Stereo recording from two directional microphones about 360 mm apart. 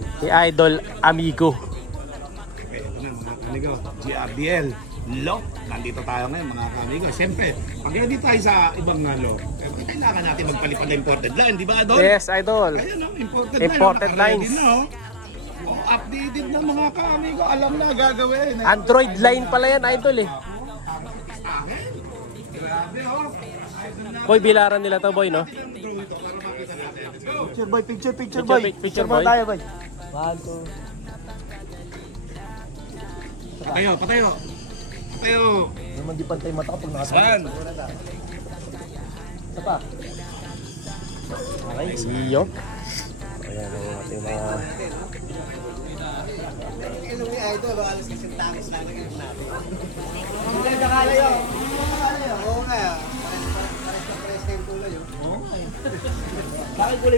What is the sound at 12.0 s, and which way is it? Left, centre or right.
Speech, centre.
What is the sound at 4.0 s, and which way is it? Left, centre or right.
Speech, centre.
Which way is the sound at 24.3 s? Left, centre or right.
Centre.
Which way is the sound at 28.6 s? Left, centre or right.
Centre.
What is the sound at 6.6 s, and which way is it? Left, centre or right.
Speech, right.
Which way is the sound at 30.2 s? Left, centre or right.
Centre.